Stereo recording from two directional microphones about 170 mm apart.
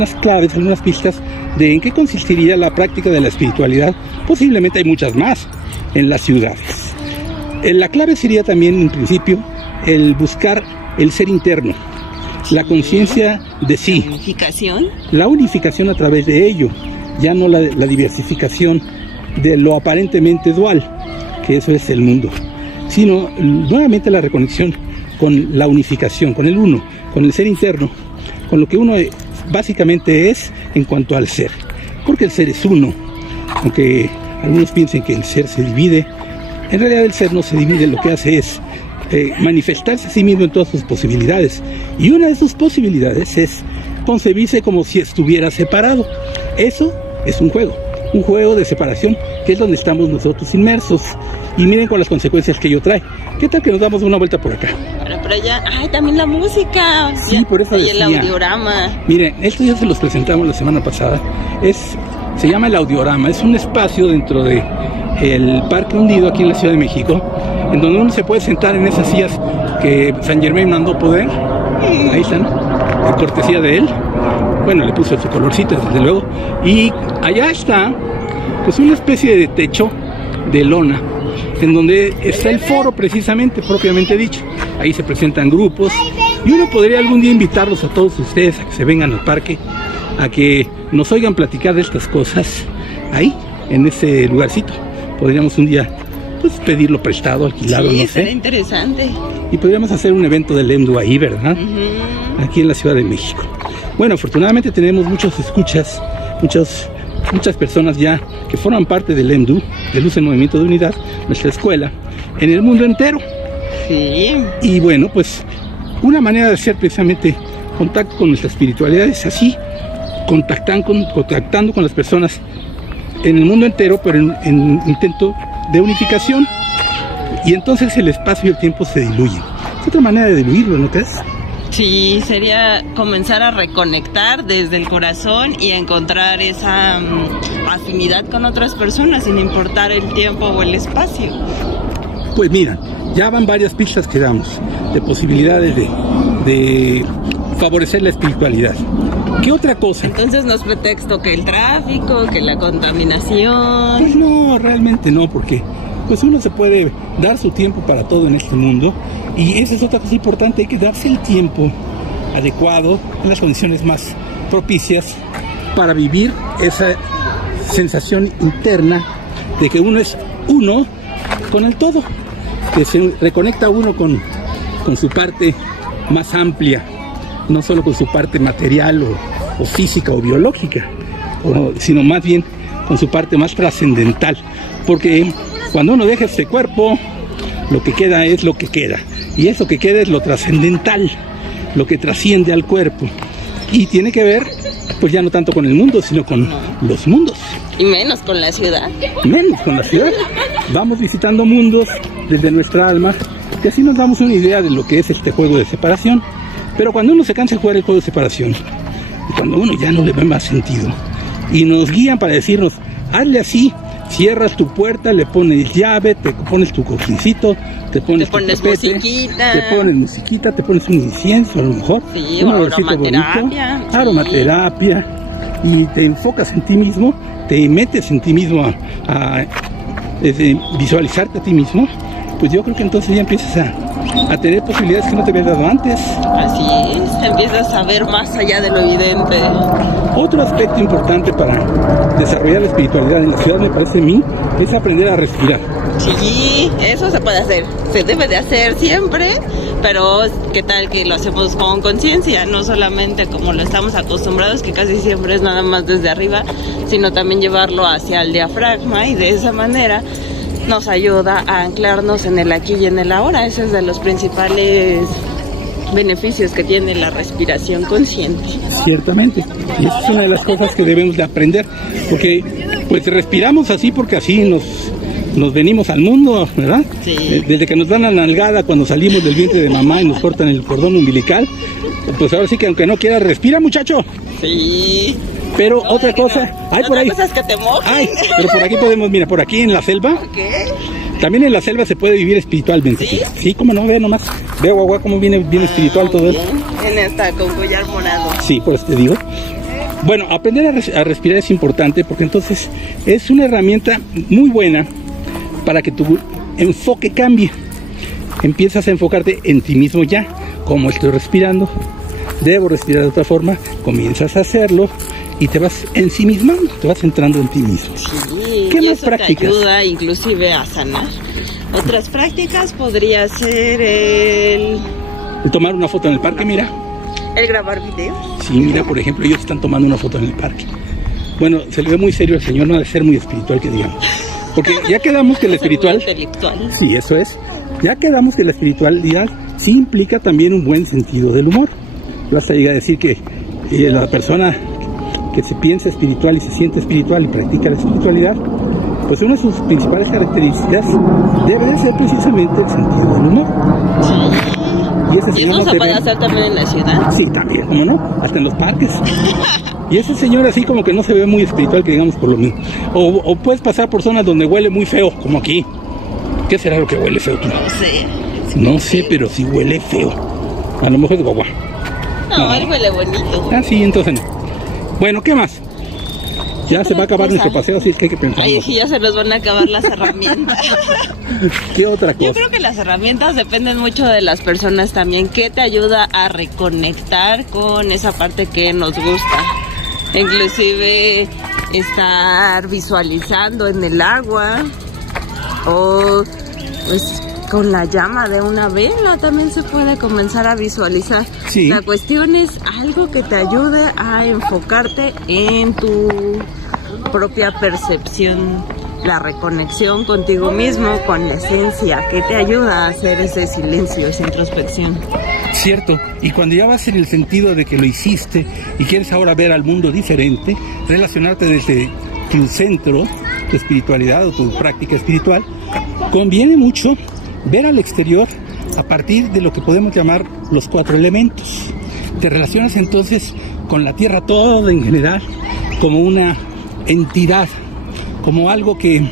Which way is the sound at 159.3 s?
45° right (ahead or behind).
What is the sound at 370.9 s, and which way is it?
Speech, 35° left (ahead or behind).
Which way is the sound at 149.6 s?
45° left (ahead or behind).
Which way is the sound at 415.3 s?
60° right (ahead or behind).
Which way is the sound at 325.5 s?
40° left (ahead or behind).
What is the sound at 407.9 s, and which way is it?
Speech, 40° left (ahead or behind).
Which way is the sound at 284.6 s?
35° left (ahead or behind).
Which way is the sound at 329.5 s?
40° left (ahead or behind).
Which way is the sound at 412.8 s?
25° left (ahead or behind).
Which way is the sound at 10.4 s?
40° left (ahead or behind).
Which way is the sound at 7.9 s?
40° left (ahead or behind).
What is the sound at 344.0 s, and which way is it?
Speech, 35° left (ahead or behind).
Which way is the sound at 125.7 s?
50° left (ahead or behind).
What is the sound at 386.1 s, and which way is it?
Speech, 40° left (ahead or behind).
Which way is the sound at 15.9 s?
40° left (ahead or behind).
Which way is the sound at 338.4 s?
30° left (ahead or behind).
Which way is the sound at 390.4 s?
40° left (ahead or behind).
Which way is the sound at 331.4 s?
40° left (ahead or behind).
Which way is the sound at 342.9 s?
30° left (ahead or behind).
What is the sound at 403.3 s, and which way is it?
Speech, 20° left (ahead or behind).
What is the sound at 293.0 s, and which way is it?
Speech, 40° left (ahead or behind).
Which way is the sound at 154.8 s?
45° right (ahead or behind).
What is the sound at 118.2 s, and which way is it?
Speech, 5° right (ahead or behind).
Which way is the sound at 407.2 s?
20° left (ahead or behind).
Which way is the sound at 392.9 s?
25° left (ahead or behind).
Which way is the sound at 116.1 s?
45° left (ahead or behind).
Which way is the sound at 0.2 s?
40° left (ahead or behind).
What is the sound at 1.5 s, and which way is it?
Speech, 15° right (ahead or behind).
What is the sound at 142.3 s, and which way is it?
Speech, 25° right (ahead or behind).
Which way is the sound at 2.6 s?
40° left (ahead or behind).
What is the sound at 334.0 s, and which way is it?
A woman's voice, 40° left (ahead or behind).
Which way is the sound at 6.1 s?
40° left (ahead or behind).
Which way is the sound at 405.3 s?
35° left (ahead or behind).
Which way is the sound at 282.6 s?
40° left (ahead or behind).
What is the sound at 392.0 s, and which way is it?
Speech, 30° left (ahead or behind).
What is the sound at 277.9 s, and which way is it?
Speech, 40° left (ahead or behind).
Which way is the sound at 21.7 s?
40° left (ahead or behind).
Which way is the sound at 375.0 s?
35° left (ahead or behind).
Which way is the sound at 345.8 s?
35° left (ahead or behind).